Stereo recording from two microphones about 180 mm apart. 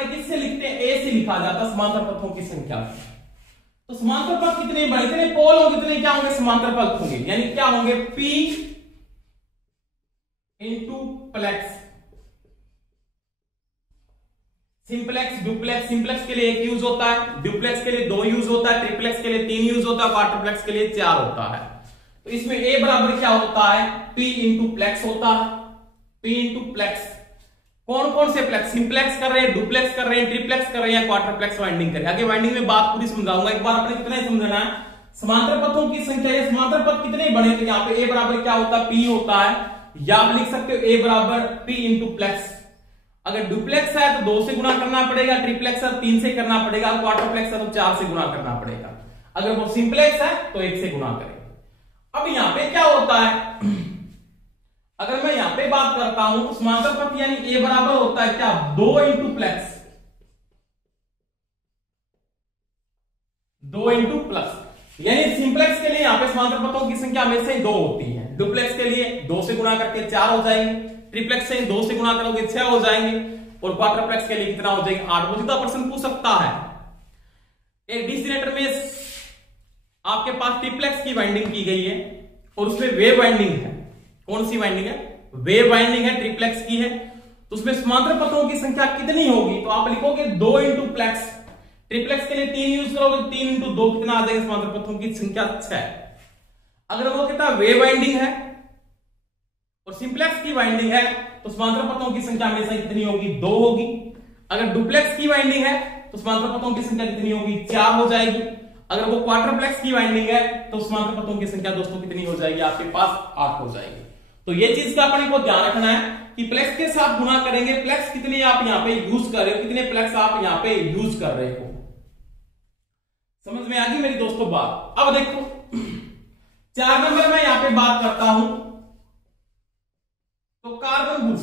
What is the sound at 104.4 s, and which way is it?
Speech, 10° right (ahead or behind).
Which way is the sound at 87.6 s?
5° right (ahead or behind).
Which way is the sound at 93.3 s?
Centre (ahead or behind).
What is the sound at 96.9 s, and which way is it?
Speech, 15° right (ahead or behind).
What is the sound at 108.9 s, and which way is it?
A man's voice, 5° right (ahead or behind).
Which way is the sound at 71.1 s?
Centre (ahead or behind).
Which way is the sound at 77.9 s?
10° left (ahead or behind).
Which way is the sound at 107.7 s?
5° left (ahead or behind).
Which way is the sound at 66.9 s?
Centre (ahead or behind).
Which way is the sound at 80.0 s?
Centre (ahead or behind).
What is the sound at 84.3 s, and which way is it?
Speech, centre (ahead or behind).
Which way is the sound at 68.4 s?
15° left (ahead or behind).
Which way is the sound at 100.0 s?
10° right (ahead or behind).